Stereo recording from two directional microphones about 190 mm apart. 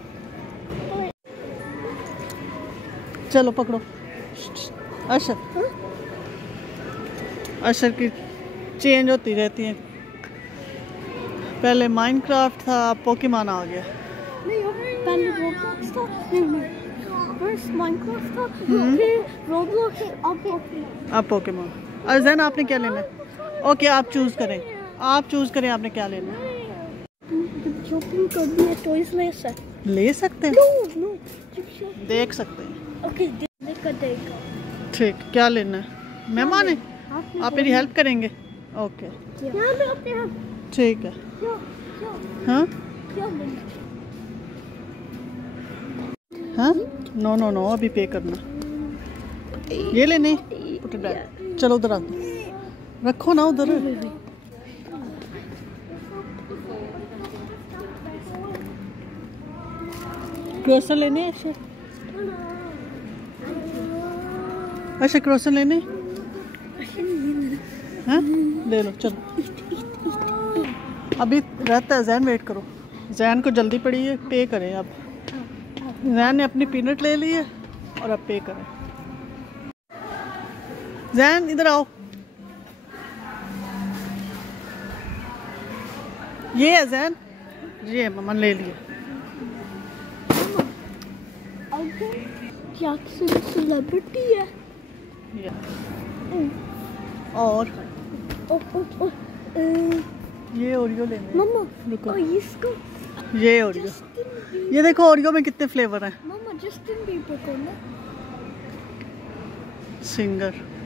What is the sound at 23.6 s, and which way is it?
Speech, 5° right (ahead or behind).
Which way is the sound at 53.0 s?
5° left (ahead or behind).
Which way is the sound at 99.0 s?
40° left (ahead or behind).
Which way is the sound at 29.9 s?
5° right (ahead or behind).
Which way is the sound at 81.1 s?
Centre (ahead or behind).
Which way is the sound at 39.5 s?
40° right (ahead or behind).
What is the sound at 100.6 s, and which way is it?
Speech, 5° right (ahead or behind).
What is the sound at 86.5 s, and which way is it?
Speech, 10° right (ahead or behind).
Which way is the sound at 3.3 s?
25° right (ahead or behind).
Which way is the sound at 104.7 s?
20° right (ahead or behind).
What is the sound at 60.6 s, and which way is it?
A woman's voice, 40° right (ahead or behind).